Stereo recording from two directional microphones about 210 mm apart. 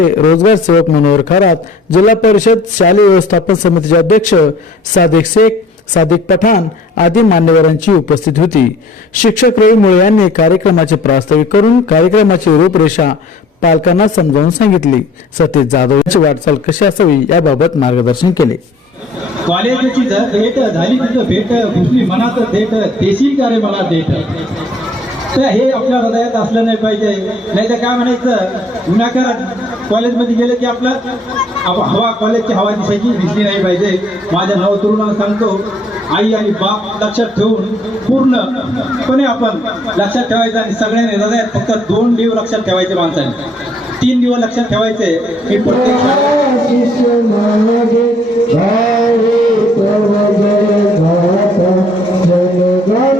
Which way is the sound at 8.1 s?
35° left (ahead or behind).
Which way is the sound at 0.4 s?
35° left (ahead or behind).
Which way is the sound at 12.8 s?
45° left (ahead or behind).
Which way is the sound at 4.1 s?
40° left (ahead or behind).